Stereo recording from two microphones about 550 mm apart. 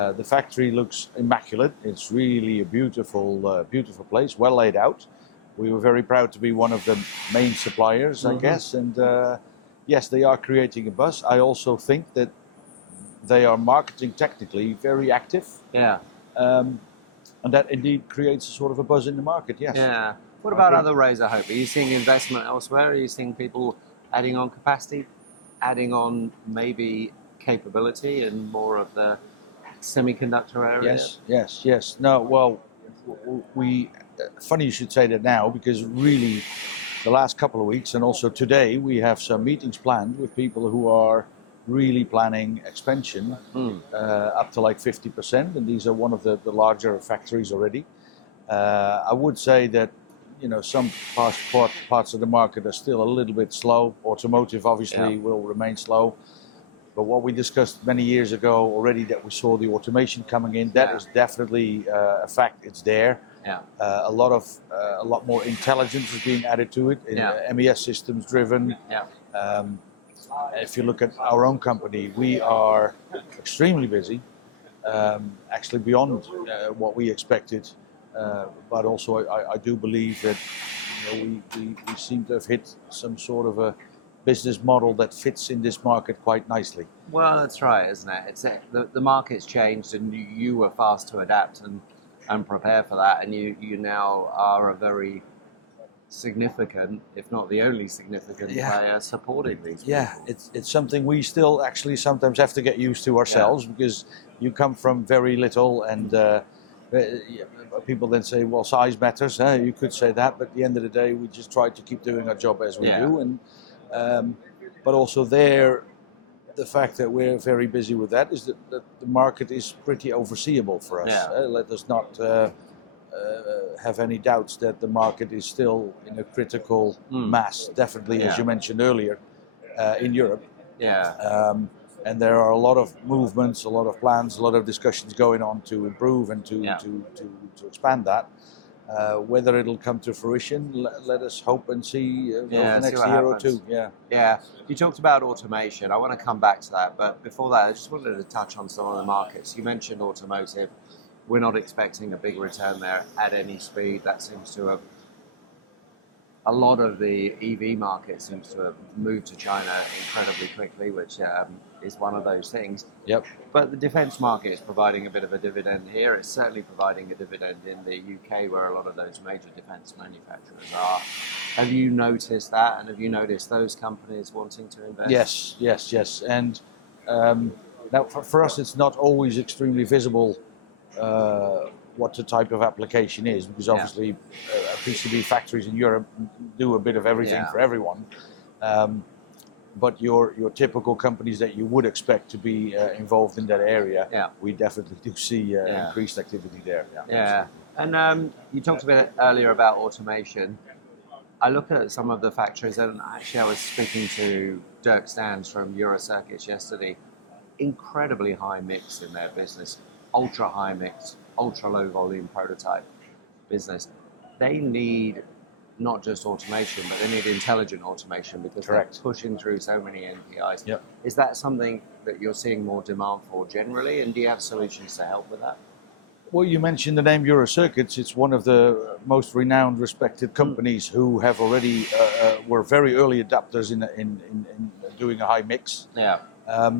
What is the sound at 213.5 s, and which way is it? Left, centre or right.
Speech, right.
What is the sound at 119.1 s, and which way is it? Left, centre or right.
Speech, left.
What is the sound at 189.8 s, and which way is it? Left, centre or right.
Speech, left.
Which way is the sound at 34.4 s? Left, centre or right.
Left.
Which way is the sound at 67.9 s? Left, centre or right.
Left.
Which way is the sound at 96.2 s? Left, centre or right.
Right.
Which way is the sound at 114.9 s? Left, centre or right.
Left.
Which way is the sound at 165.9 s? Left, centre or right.
Right.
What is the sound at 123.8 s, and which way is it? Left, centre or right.
Speech, left.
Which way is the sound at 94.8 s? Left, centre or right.
Right.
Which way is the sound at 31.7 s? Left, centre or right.
Left.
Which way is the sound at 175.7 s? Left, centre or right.
Left.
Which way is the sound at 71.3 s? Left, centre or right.
Left.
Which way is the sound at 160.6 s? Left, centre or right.
Right.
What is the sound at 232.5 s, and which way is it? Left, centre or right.
Speech, left.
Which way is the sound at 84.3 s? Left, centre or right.
Left.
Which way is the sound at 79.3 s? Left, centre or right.
Left.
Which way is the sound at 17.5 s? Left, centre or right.
Left.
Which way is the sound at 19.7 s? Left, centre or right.
Right.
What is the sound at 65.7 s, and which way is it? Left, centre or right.
Speech, left.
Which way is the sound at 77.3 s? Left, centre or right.
Left.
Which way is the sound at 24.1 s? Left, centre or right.
Right.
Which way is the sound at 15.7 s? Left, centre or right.
Right.